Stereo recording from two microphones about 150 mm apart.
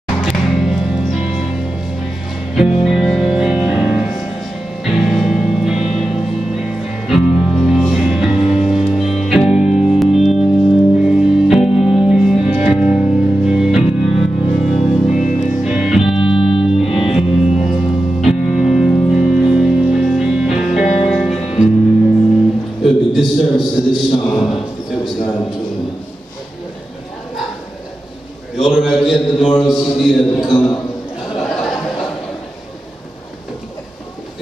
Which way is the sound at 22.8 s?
Centre (ahead or behind).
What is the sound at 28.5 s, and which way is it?
A man's voice, centre (ahead or behind).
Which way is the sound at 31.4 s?
5° left (ahead or behind).